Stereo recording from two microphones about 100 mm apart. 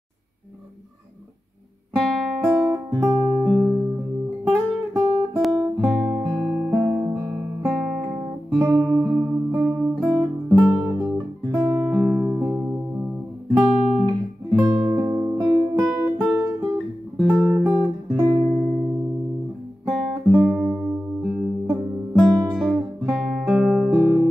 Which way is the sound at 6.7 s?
30° right (ahead or behind).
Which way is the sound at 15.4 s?
40° right (ahead or behind).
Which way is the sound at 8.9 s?
20° right (ahead or behind).